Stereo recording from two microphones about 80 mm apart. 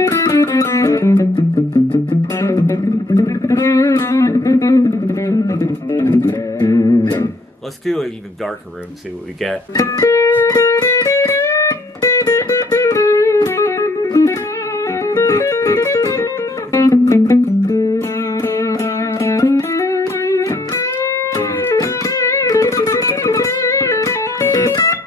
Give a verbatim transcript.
Let's do an even darker room and see what we get.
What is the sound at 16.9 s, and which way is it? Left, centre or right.
Music, left.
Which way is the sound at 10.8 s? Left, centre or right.
Left.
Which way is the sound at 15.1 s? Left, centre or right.
Left.